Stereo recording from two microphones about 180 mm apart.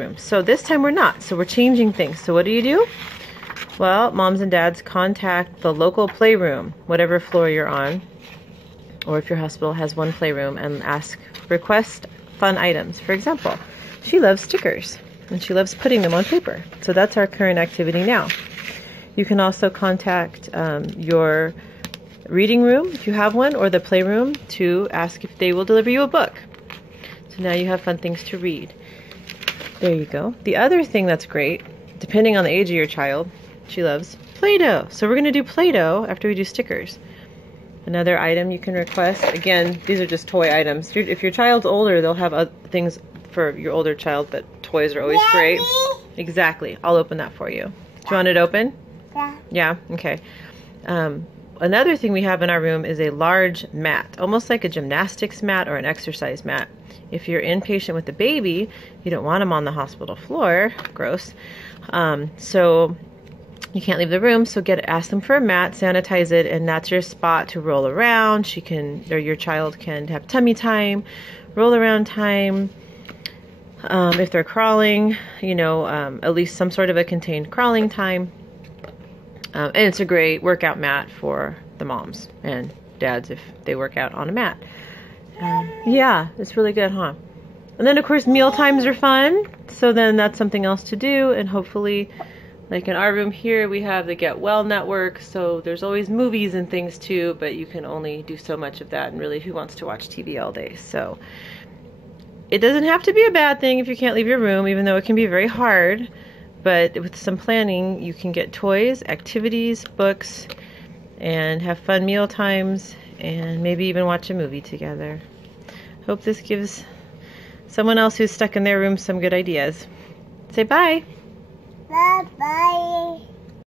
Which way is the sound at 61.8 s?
Centre (ahead or behind).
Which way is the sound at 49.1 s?
20° left (ahead or behind).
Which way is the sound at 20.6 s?
5° left (ahead or behind).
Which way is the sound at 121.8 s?
15° left (ahead or behind).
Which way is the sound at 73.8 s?
5° left (ahead or behind).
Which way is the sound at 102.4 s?
Centre (ahead or behind).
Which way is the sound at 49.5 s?
Centre (ahead or behind).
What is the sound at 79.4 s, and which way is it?
Speech, 5° left (ahead or behind).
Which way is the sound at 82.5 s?
Centre (ahead or behind).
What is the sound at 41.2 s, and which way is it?
Speech, 10° left (ahead or behind).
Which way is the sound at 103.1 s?
Centre (ahead or behind).